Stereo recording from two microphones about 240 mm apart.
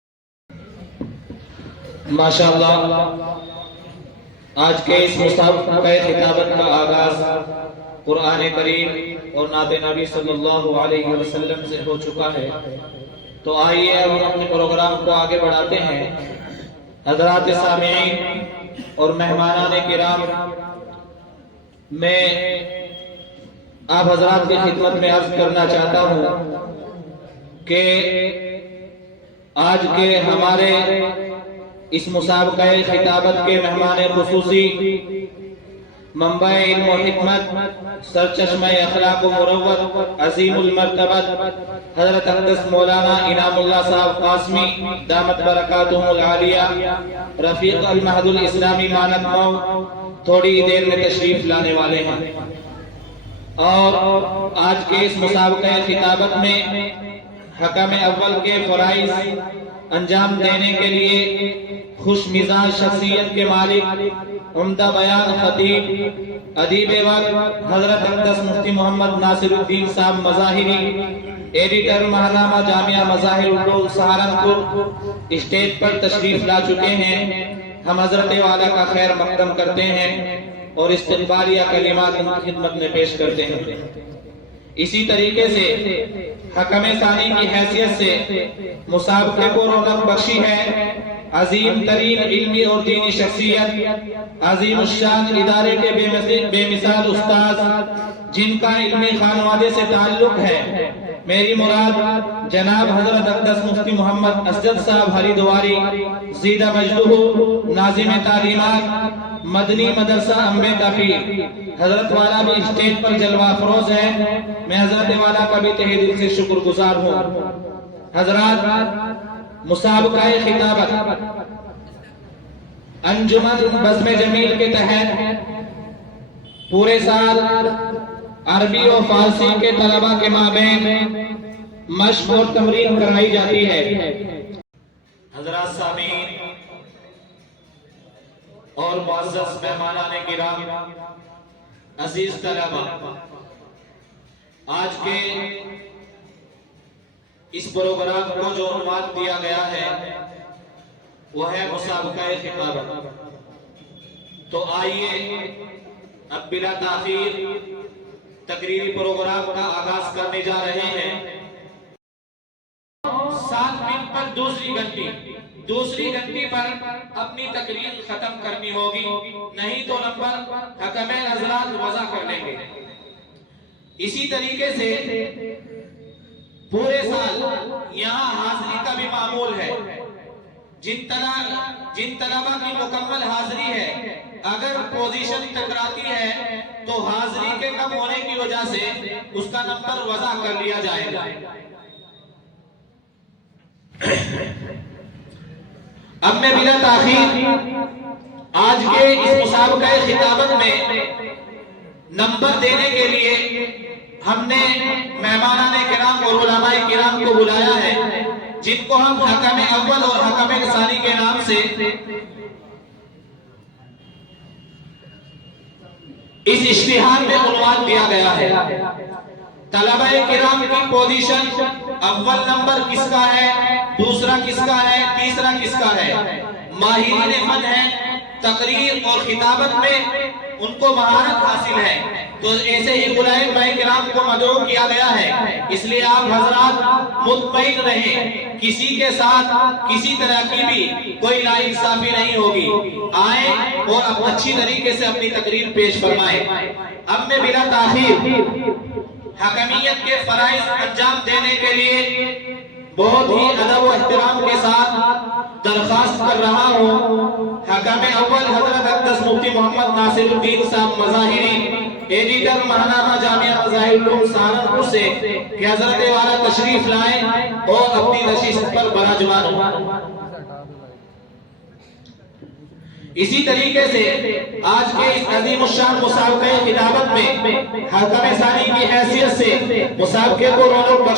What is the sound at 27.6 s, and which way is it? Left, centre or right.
A man's voice, left.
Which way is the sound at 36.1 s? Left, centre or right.
Left.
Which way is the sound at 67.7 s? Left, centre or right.
Left.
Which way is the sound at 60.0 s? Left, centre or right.
Left.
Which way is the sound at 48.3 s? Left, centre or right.
Left.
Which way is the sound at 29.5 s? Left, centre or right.
Left.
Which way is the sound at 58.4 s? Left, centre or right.
Left.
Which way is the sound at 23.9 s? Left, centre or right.
Left.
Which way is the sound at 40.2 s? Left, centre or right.
Left.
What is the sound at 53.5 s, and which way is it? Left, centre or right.
A man's voice, left.